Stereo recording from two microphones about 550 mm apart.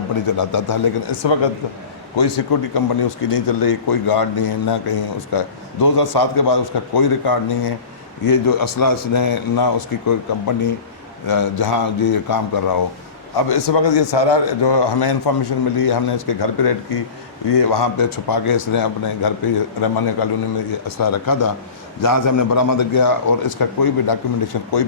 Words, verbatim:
Company चलाता था, लेकिन इस वक्त कोई सिक्योरिटी कंपनी उसकी नहीं चल रही, कोई गार्ड नहीं है, ना कहीं उसका दो हज़ार सात के बाद उसका कोई रिकॉर्ड नहीं है। ये जो असला ने ना उसकी कोई कंपनी जहाँ ये काम कर रहा हो। अब इस वक्त ये सारा जो हमें इन्फॉर्मेशन मिली, हमने इसके घर पे रेड की, ये वहाँ पे छुपा के इसने अपने घर पे रहमानिया कॉलोनी में ये असला रखा था, जहाँ से हमने बरामद किया और इसका कोई भी डॉक्यूमेंटेशन कोई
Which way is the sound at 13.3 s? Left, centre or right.
Left.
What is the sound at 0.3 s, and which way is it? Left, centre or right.
A man's voice, left.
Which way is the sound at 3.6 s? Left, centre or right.
Left.